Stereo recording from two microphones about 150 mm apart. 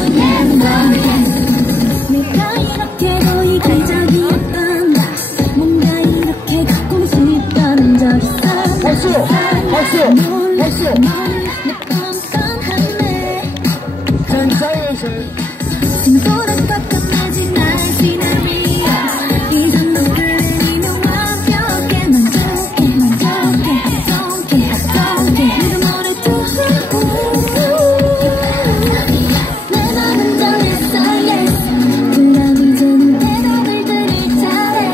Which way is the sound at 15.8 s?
10° left (ahead or behind).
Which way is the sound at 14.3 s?
15° left (ahead or behind).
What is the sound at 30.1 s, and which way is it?
Music, 15° left (ahead or behind).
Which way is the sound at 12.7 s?
15° left (ahead or behind).